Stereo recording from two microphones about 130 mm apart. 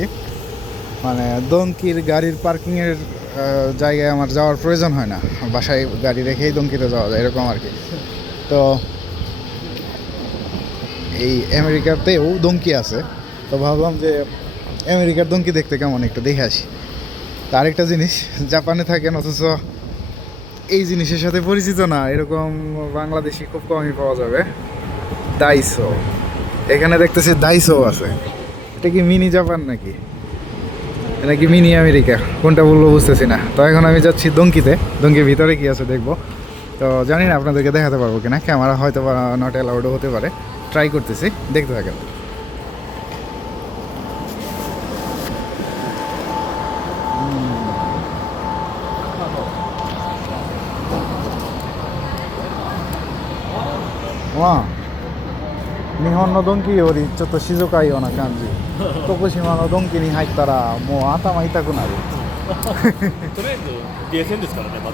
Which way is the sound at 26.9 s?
10° left (ahead or behind).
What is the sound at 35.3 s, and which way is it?
Speech, 10° left (ahead or behind).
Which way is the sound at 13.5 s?
40° right (ahead or behind).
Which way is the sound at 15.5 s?
25° right (ahead or behind).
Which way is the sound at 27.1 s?
30° left (ahead or behind).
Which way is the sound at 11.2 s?
15° right (ahead or behind).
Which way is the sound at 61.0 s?
25° right (ahead or behind).